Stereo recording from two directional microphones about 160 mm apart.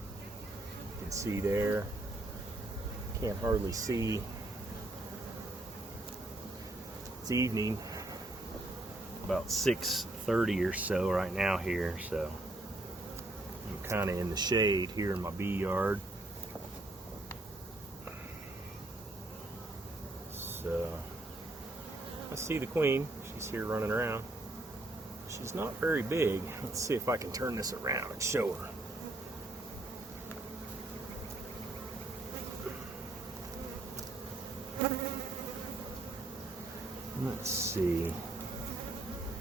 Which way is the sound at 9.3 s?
Centre (ahead or behind).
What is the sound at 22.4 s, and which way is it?
Speech, 15° right (ahead or behind).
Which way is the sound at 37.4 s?
15° right (ahead or behind).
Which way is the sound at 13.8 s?
15° right (ahead or behind).